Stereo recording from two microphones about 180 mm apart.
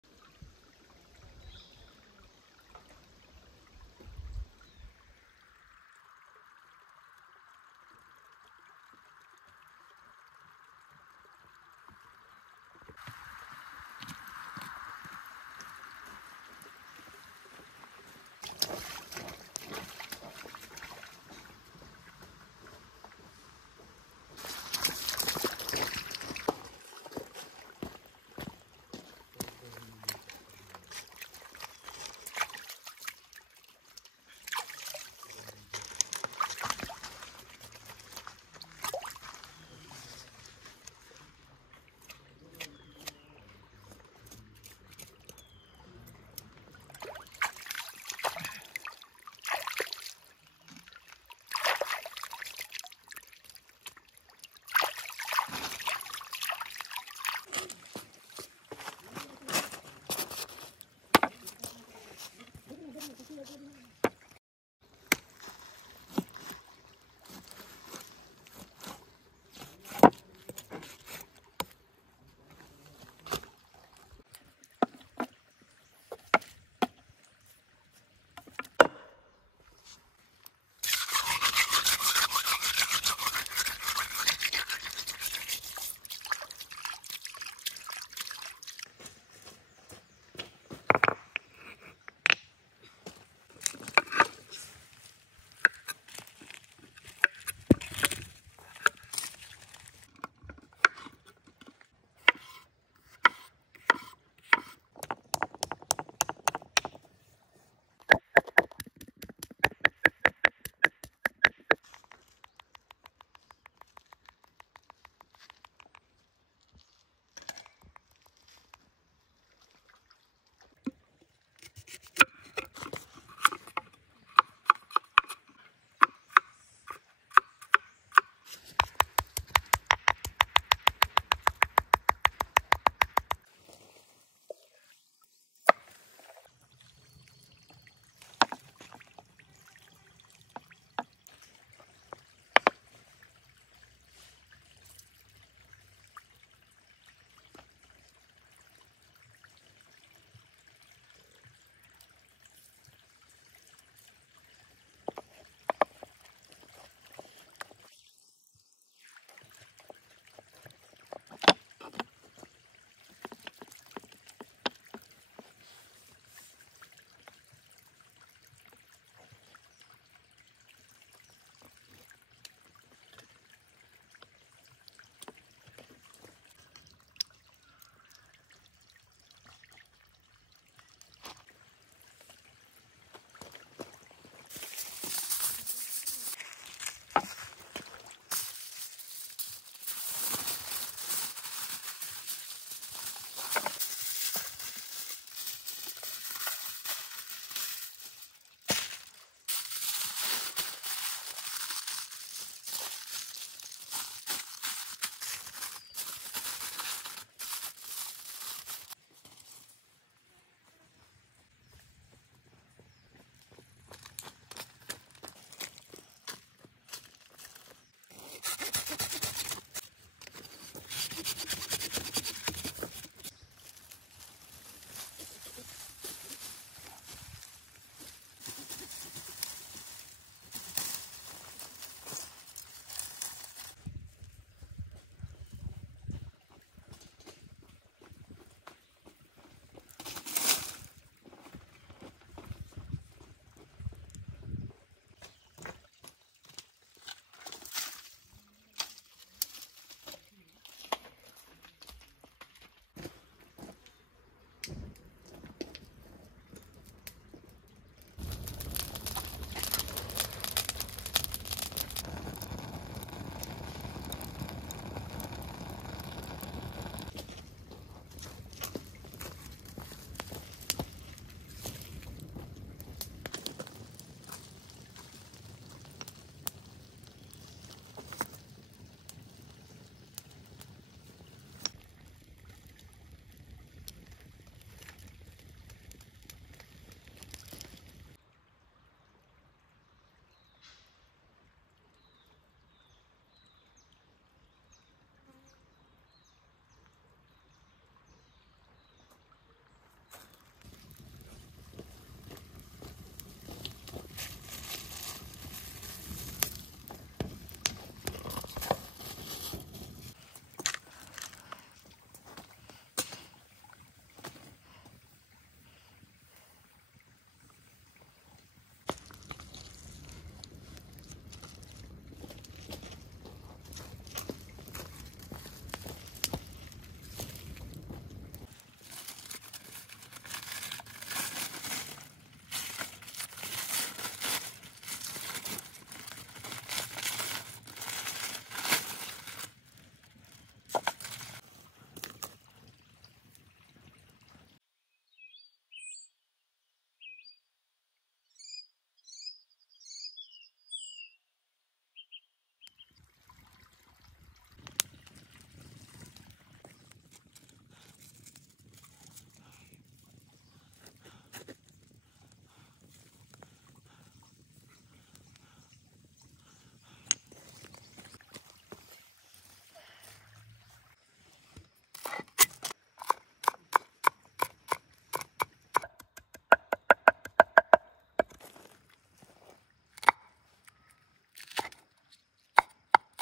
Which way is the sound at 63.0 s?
5° left (ahead or behind).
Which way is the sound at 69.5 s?
Centre (ahead or behind).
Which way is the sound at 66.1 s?
Centre (ahead or behind).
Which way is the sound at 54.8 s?
5° left (ahead or behind).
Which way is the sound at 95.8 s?
10° left (ahead or behind).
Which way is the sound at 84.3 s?
Centre (ahead or behind).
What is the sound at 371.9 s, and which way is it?
Scissors, centre (ahead or behind).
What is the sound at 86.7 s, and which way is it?
Liquid, 45° right (ahead or behind).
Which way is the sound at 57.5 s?
30° right (ahead or behind).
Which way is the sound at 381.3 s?
Centre (ahead or behind).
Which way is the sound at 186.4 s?
15° left (ahead or behind).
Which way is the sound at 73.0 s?
35° right (ahead or behind).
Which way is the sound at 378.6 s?
Centre (ahead or behind).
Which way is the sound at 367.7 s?
20° right (ahead or behind).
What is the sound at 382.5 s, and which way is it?
Chopping, centre (ahead or behind).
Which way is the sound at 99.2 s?
25° left (ahead or behind).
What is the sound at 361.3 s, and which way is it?
Horse, 15° right (ahead or behind).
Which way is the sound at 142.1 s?
20° left (ahead or behind).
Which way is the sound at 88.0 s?
40° right (ahead or behind).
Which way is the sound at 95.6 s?
10° left (ahead or behind).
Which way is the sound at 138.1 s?
Centre (ahead or behind).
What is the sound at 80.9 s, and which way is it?
Rub, centre (ahead or behind).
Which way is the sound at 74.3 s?
Centre (ahead or behind).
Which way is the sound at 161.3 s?
Centre (ahead or behind).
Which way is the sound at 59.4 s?
20° left (ahead or behind).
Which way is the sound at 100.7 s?
Centre (ahead or behind).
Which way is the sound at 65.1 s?
Centre (ahead or behind).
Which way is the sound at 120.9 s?
Centre (ahead or behind).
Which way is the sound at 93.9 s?
10° left (ahead or behind).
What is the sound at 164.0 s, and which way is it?
Rowboat, 5° right (ahead or behind).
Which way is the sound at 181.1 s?
30° left (ahead or behind).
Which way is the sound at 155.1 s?
Centre (ahead or behind).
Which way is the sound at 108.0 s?
Centre (ahead or behind).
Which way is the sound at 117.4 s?
35° left (ahead or behind).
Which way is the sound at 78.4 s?
Centre (ahead or behind).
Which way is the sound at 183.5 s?
25° left (ahead or behind).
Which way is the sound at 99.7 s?
5° left (ahead or behind).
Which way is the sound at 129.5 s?
Centre (ahead or behind).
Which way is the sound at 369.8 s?
Centre (ahead or behind).